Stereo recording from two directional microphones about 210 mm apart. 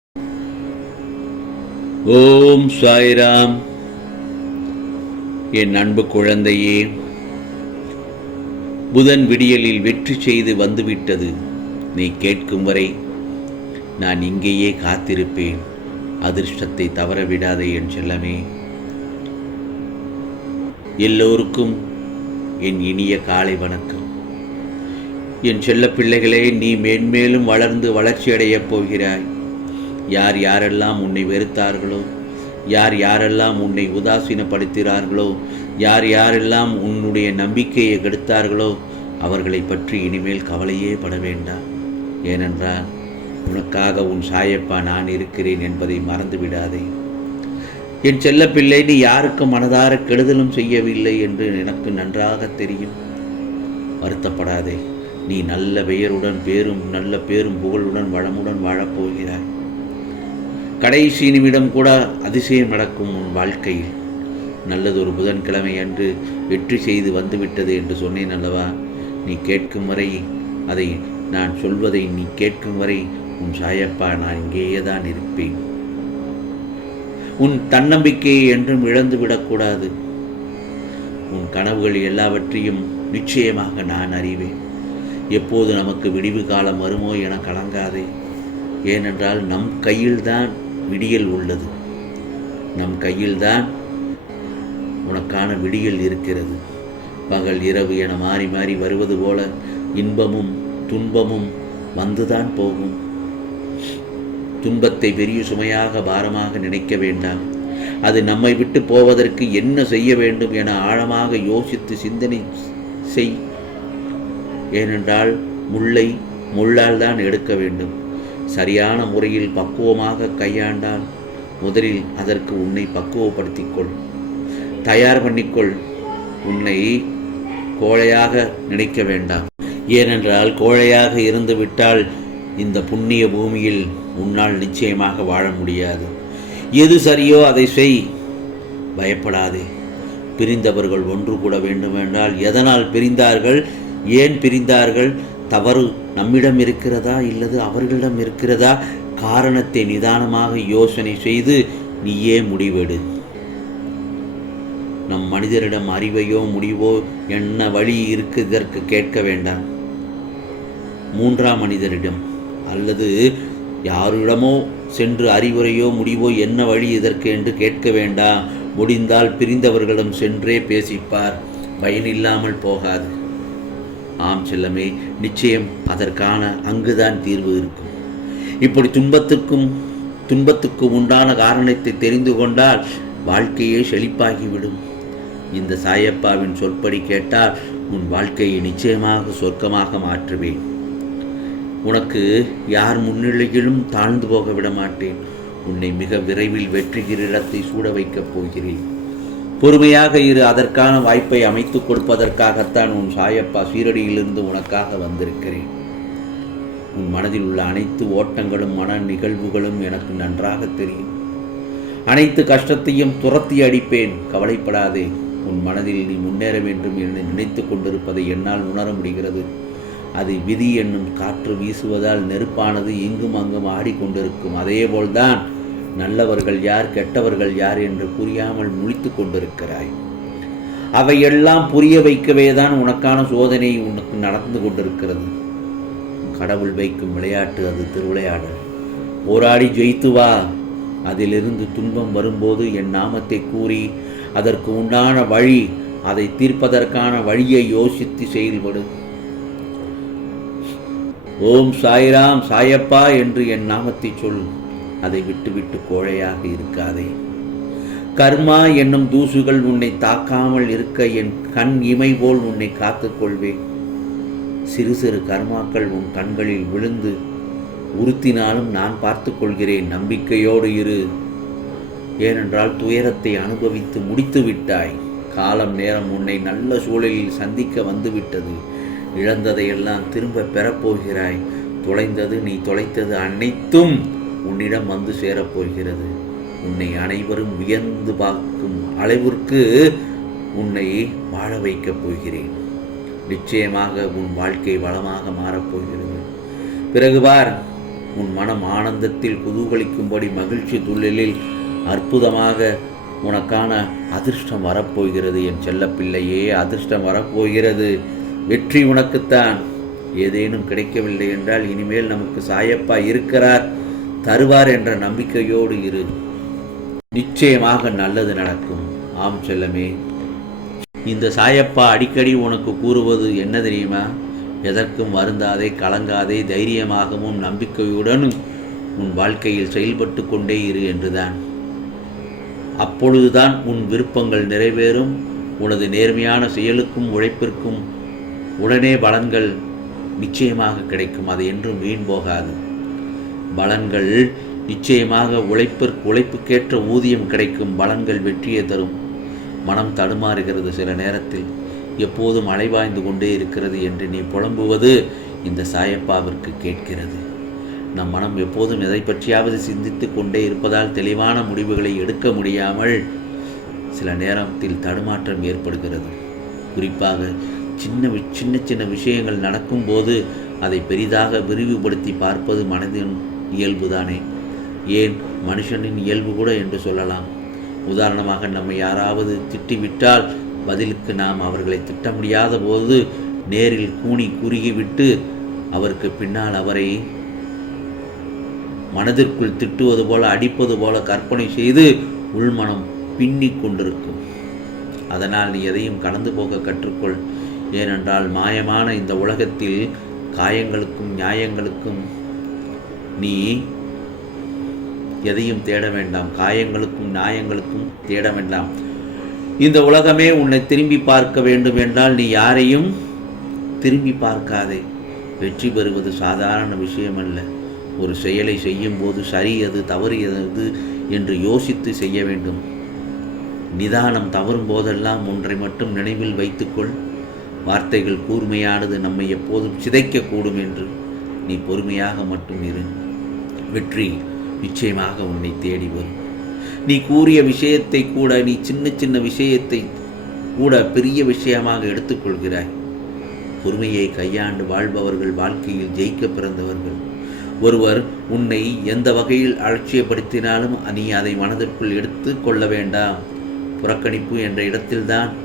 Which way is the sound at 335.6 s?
40° left (ahead or behind).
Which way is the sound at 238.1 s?
40° left (ahead or behind).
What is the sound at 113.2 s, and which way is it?
A man's voice, 40° left (ahead or behind).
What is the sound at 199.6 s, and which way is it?
Speech, 35° left (ahead or behind).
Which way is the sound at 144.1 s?
40° left (ahead or behind).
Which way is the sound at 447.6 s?
45° left (ahead or behind).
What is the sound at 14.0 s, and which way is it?
A man's voice, 40° left (ahead or behind).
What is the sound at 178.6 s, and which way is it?
A man's voice, 45° left (ahead or behind).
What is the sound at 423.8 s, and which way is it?
A man's voice, 40° left (ahead or behind).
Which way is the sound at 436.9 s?
45° left (ahead or behind).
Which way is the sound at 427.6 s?
40° left (ahead or behind).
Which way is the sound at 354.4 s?
40° left (ahead or behind).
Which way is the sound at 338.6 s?
40° left (ahead or behind).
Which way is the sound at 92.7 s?
45° left (ahead or behind).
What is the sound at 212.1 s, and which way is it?
Speech, 40° left (ahead or behind).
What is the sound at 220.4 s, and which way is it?
Speech, 40° left (ahead or behind).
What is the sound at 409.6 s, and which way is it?
A man's voice, 40° left (ahead or behind).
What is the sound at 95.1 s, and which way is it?
A man's voice, 40° left (ahead or behind).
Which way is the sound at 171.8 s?
50° left (ahead or behind).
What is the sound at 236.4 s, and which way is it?
Speech, 40° left (ahead or behind).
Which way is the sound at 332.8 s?
40° left (ahead or behind).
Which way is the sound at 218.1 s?
40° left (ahead or behind).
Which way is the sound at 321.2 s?
40° left (ahead or behind).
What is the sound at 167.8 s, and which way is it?
A man's voice, 35° left (ahead or behind).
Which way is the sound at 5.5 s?
40° left (ahead or behind).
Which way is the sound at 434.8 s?
45° left (ahead or behind).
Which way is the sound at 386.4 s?
40° left (ahead or behind).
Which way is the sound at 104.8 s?
45° left (ahead or behind).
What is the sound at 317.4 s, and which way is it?
A man's voice, 45° left (ahead or behind).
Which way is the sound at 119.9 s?
40° left (ahead or behind).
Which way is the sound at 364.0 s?
40° left (ahead or behind).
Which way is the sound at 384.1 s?
40° left (ahead or behind).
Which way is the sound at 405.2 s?
40° left (ahead or behind).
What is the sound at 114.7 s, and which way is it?
A man's voice, 40° left (ahead or behind).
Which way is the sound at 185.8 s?
45° left (ahead or behind).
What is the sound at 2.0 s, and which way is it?
A man's voice, 40° left (ahead or behind).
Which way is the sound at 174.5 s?
45° left (ahead or behind).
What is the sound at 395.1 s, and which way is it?
Speech, 40° left (ahead or behind).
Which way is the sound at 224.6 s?
45° left (ahead or behind).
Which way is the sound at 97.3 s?
45° left (ahead or behind).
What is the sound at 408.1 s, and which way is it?
A man's voice, 40° left (ahead or behind).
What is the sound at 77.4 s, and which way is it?
A man's voice, 40° left (ahead or behind).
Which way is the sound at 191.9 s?
45° left (ahead or behind).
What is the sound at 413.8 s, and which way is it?
A man's voice, 40° left (ahead or behind).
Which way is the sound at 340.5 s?
40° left (ahead or behind).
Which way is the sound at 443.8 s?
45° left (ahead or behind).